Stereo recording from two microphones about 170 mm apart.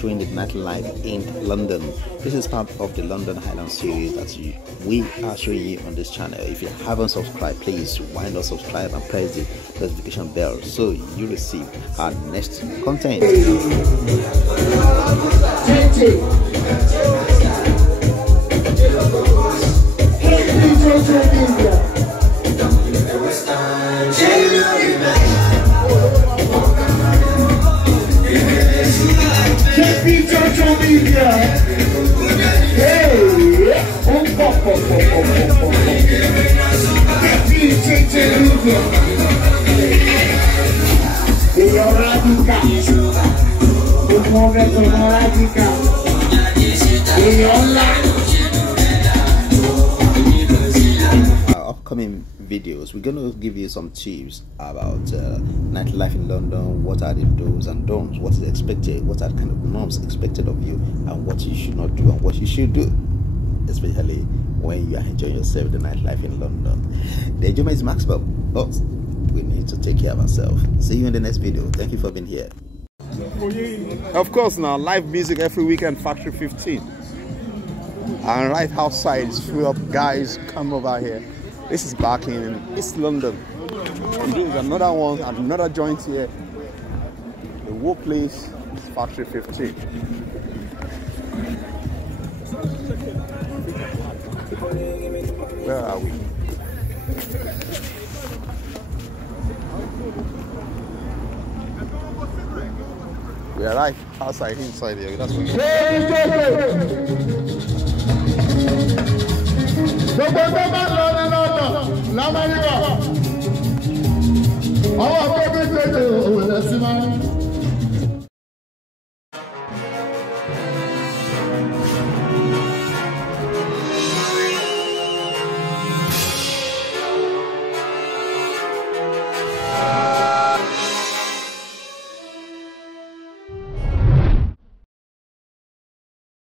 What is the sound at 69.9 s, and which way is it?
Speech, 30° left (ahead or behind).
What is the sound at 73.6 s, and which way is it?
Music, 90° left.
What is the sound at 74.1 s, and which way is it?
Speech, 10° right (ahead or behind).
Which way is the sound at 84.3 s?
25° right (ahead or behind).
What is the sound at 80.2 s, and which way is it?
Speech, 15° right (ahead or behind).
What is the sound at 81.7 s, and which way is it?
Speech, centre (ahead or behind).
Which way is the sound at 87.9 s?
40° right (ahead or behind).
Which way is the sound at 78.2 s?
Centre (ahead or behind).